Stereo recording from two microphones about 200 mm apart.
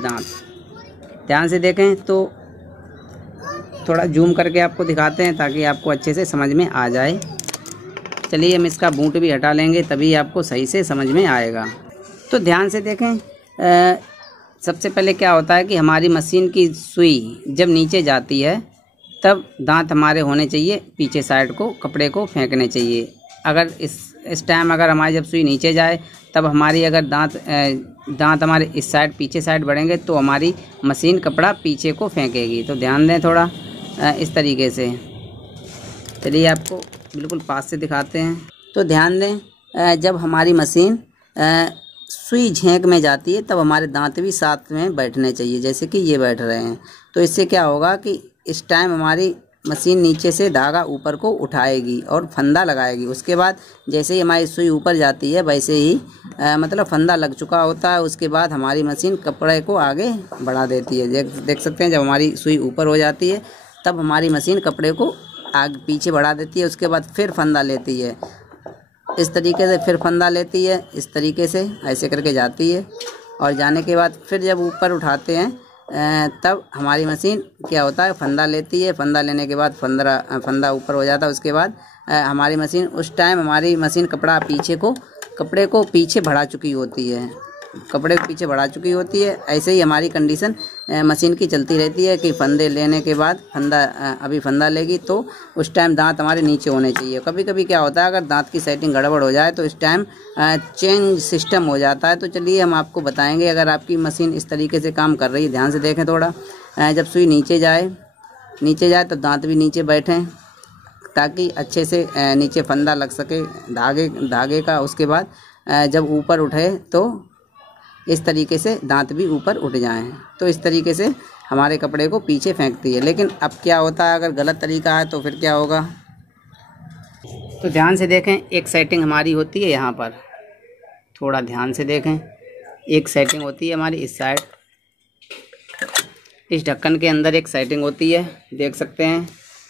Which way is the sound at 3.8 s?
Centre (ahead or behind).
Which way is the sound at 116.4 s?
15° left (ahead or behind).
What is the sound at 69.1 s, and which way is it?
Speech, 15° left (ahead or behind).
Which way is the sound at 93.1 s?
15° left (ahead or behind).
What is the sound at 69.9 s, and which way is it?
Speech, 15° left (ahead or behind).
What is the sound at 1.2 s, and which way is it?
Speech, centre (ahead or behind).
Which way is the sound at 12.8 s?
15° right (ahead or behind).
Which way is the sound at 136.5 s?
5° left (ahead or behind).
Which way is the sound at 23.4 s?
Centre (ahead or behind).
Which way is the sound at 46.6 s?
15° left (ahead or behind).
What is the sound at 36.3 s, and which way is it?
Speech, 10° left (ahead or behind).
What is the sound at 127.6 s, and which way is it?
Speech, 10° left (ahead or behind).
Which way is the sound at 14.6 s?
5° right (ahead or behind).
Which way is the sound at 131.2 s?
10° left (ahead or behind).